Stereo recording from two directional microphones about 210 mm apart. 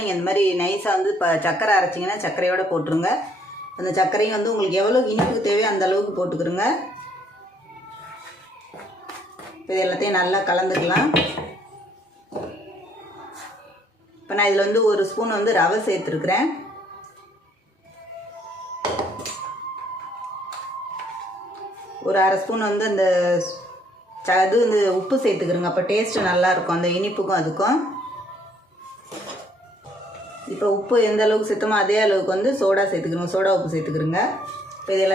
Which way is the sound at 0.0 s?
10° left (ahead or behind).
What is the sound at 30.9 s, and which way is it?
Speech, 5° left (ahead or behind).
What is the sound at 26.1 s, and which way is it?
A woman's voice, 5° right (ahead or behind).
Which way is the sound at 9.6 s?
15° left (ahead or behind).